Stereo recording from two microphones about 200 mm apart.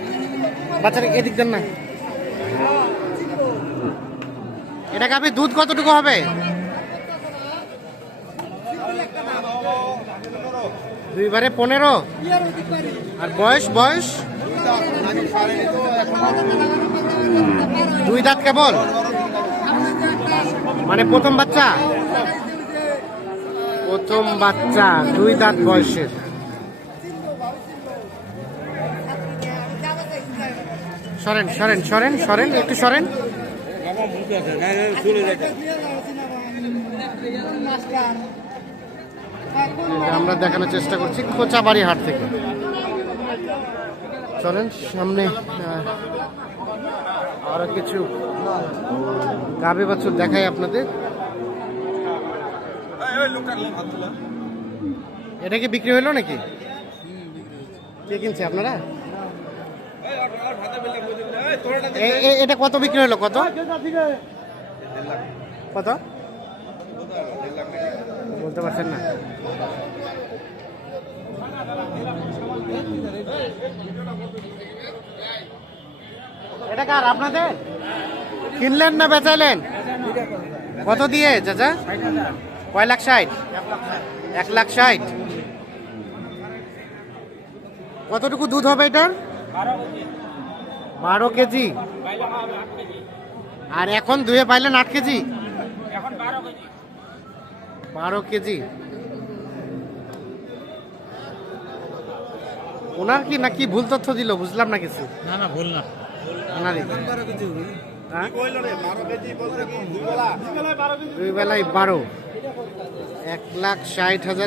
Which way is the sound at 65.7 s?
15° left (ahead or behind).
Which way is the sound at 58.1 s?
15° left (ahead or behind).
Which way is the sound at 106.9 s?
55° right (ahead or behind).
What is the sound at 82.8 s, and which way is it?
Speech, centre (ahead or behind).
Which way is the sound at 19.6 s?
50° left (ahead or behind).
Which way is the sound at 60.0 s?
55° left (ahead or behind).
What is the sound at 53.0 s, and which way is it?
Chatter, 5° left (ahead or behind).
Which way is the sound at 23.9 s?
Centre (ahead or behind).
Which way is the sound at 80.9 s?
Centre (ahead or behind).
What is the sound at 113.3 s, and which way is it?
A man's voice, 5° left (ahead or behind).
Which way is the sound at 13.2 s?
5° left (ahead or behind).